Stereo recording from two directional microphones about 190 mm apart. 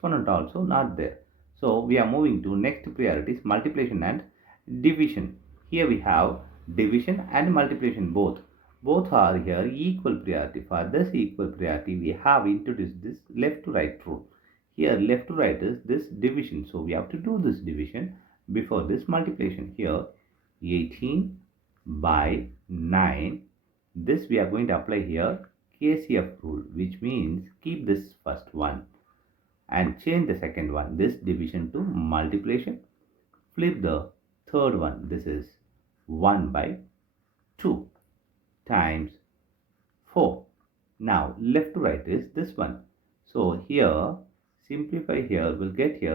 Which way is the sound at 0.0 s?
50° right (ahead or behind).